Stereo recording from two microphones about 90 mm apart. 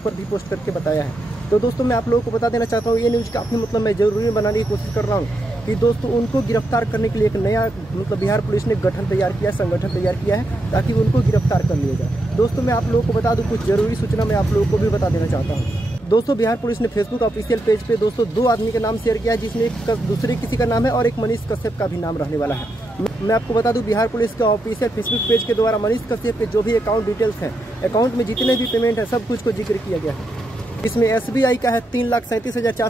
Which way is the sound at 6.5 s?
35° left (ahead or behind).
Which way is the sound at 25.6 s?
40° left (ahead or behind).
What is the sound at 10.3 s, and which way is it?
Speech, 35° left (ahead or behind).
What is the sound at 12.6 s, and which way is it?
Speech, 35° left (ahead or behind).